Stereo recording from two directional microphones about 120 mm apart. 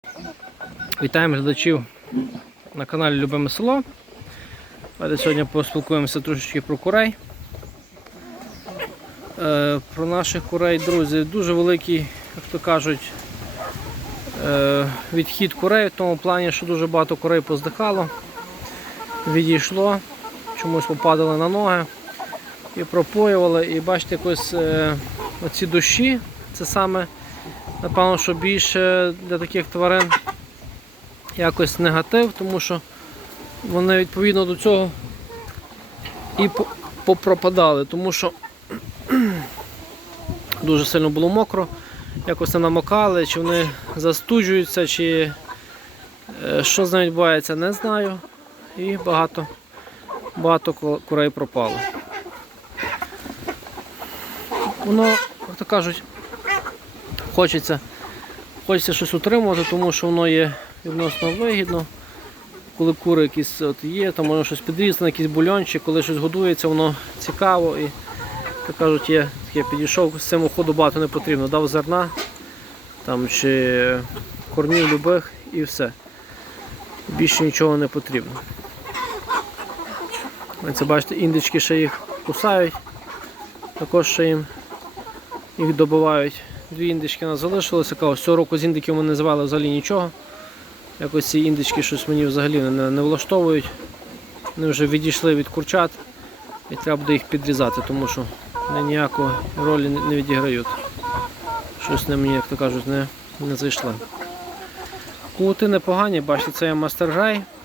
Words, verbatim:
Вітаємо глядачів на каналі Любиме Село. Давайте сьогодні поспілкуємося трошечки про курей. Е, про наших курей, друзі, дуже великий, як то кажуть, е, відхід курей, в тому плані, що дуже багато курей поздихало, відійшло, чомусь попадали на ноги і пропоювали. І бачите, якось е, оці дощі, це саме, напевно, що більше для таких тварин якось негатив, тому що вони відповідно до цього і попропадали, тому що дуже сильно було мокро, якось не намокали, чи вони застуджуються, чи що з ними відбувається, не знаю. І багато, багато курей пропало. Воно, як то кажуть, хочеться, хочеться щось утримувати, тому що воно є відносно вигідно. Коли кури якісь от є, там можна щось підрізати, якісь бульончик, коли щось годується, воно цікаво. І, так кажуть, я, я підійшов, з цим уходу багато не потрібно. Дав зерна там, чи кормів любих і все. Більше нічого не потрібно. Це, бачите, індички ще їх кусають, також ще їм їх добивають. Дві індички у нас залишилося, цього року з індиків ми не звали взагалі нічого. Якось ці індички щось мені взагалі не, не влаштовують. Вони вже відійшли від курчат і треба буде їх підрізати, тому що вони ніякої ролі не відіграють. Щось не мені, як то кажуть, не, не зайшло. Кути непогані, бачите, це є Мастер Грей.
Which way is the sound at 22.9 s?
5° left (ahead or behind).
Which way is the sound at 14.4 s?
20° left (ahead or behind).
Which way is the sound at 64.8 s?
10° left (ahead or behind).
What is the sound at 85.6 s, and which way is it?
Speech, 20° left (ahead or behind).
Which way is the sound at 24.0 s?
40° left (ahead or behind).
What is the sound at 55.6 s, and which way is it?
Speech, 30° left (ahead or behind).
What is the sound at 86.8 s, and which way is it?
Speech, 5° left (ahead or behind).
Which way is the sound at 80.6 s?
15° left (ahead or behind).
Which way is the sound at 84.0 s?
20° left (ahead or behind).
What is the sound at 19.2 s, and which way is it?
Speech, 20° left (ahead or behind).